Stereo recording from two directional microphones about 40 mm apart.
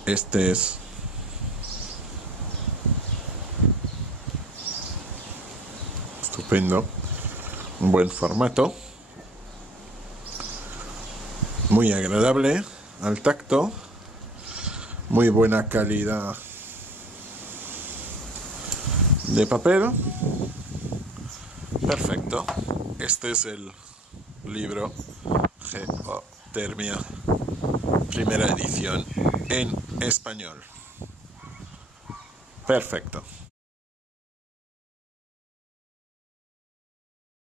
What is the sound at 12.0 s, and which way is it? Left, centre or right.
Speech, right.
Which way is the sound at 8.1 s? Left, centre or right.
Right.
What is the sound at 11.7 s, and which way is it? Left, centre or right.
Speech, right.